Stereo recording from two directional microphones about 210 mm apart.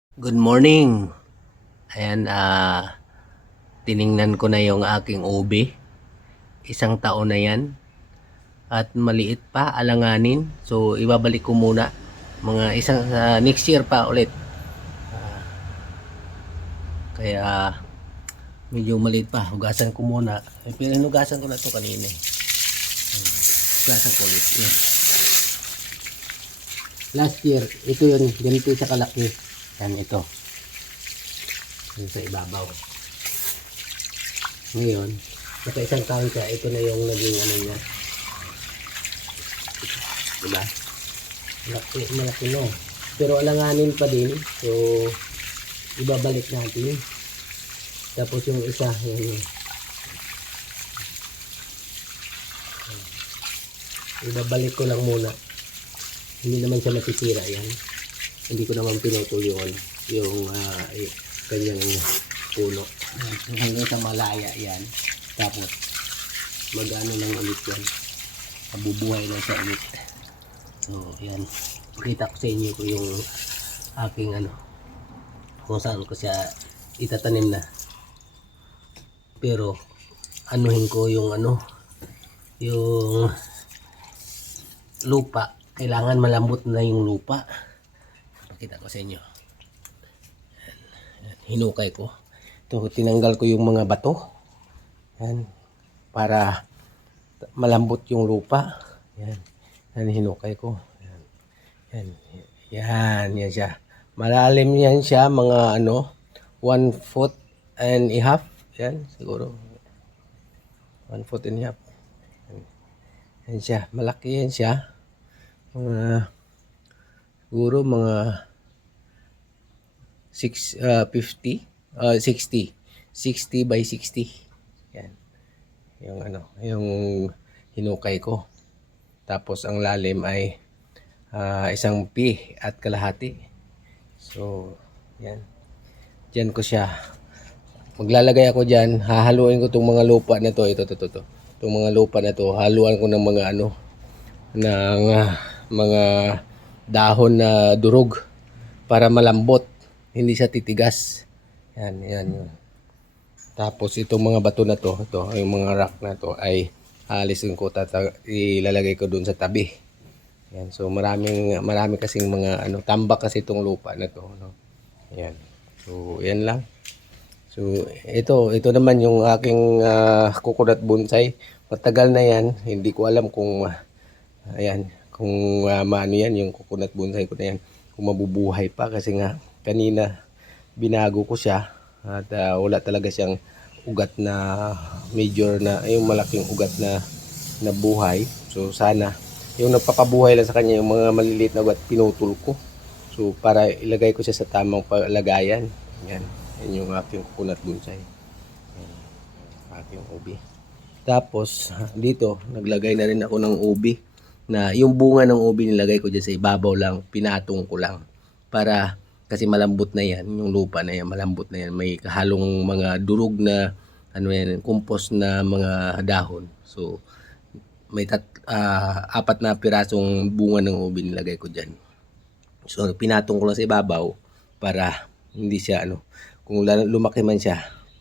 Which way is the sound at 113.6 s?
5° left (ahead or behind).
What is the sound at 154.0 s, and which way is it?
Speech, 5° right (ahead or behind).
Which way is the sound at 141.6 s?
Centre (ahead or behind).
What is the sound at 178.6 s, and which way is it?
Speech, 5° right (ahead or behind).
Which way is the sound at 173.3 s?
Centre (ahead or behind).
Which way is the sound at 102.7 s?
10° left (ahead or behind).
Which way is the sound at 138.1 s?
Centre (ahead or behind).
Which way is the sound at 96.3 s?
10° right (ahead or behind).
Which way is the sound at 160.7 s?
5° left (ahead or behind).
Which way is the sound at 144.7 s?
5° left (ahead or behind).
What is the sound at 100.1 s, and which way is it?
Speech, 5° right (ahead or behind).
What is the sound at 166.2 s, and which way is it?
Speech, 25° right (ahead or behind).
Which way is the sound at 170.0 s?
20° right (ahead or behind).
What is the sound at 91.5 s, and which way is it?
Speech, 25° right (ahead or behind).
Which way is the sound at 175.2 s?
5° right (ahead or behind).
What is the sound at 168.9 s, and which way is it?
Speech, 5° right (ahead or behind).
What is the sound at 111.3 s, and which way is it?
Speech, 5° left (ahead or behind).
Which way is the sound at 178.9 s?
20° right (ahead or behind).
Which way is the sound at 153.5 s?
25° right (ahead or behind).